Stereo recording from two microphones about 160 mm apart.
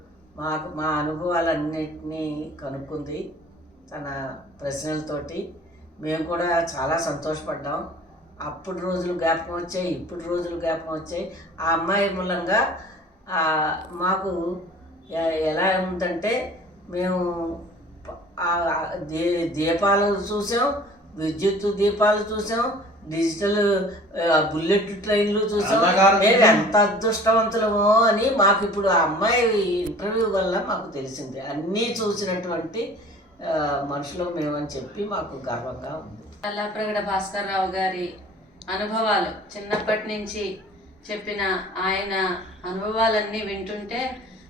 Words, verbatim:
మాకు మా అనుభవాలన్నింటినీ కనుక్కుంది తన ప్రశ్నలతోటి. మేము కూడా చాలా సంతోషపడ్డాం. అప్పుడు రోజులు జ్ఞాపకం వచ్చాయి, ఇప్పుడు రోజులు జ్ఞాపకం వచ్చాయి. ఆ అమ్మాయి మూలంగా మాకు ఎలా ఉందంటే, మేము దీ దీపాలు చూసాం, విద్యుత్ దీపాలు చూసాం, డిజిటల్ బుల్లెట్ ట్రైన్లు చూసాం. మేము ఎంత అదృష్టవంతులమో అని మాకు ఇప్పుడు ఆ అమ్మాయి ఇంటర్వ్యూ వల్ల మాకు తెలిసింది. అన్నీ చూసినటువంటి మనుషులు మేమని చెప్పి మాకు గర్వంగా ఉంది. అల్లాప్రగడ భాస్కర్ రావు గారి అనుభవాలు చిన్నప్పటి నుంచి చెప్పిన ఆయన అనుభవాలన్నీ వింటుంటే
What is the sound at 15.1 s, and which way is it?
Speech, 15° left (ahead or behind).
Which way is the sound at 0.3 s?
15° left (ahead or behind).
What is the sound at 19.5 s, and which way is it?
A man's voice, 20° left (ahead or behind).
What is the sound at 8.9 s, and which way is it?
A man's voice, 20° left (ahead or behind).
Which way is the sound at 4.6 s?
20° left (ahead or behind).